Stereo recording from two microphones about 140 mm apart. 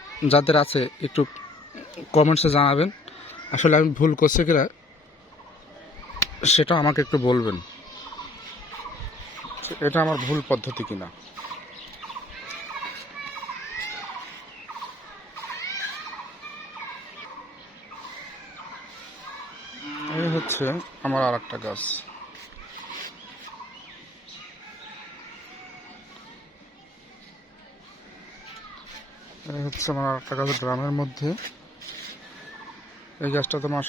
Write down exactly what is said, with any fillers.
যাদের আছে একটু কমেন্টসে জানাবেন। আসলে আমি ভুল করছি কিনা সেটা আমাকে একটু বলবেন, এটা আমার ভুল পদ্ধতি কিনা। এই হচ্ছে আমার আর একটা গাছ। এই হচ্ছে আমার আর একটা গাছ গ্রামের মধ্যে। এই গাছটা তো মাশাআল্লাহ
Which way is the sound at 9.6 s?
15° left (ahead or behind).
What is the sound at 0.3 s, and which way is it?
Speech, 45° left (ahead or behind).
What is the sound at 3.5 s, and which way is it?
Speech, 60° left (ahead or behind).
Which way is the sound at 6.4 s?
50° left (ahead or behind).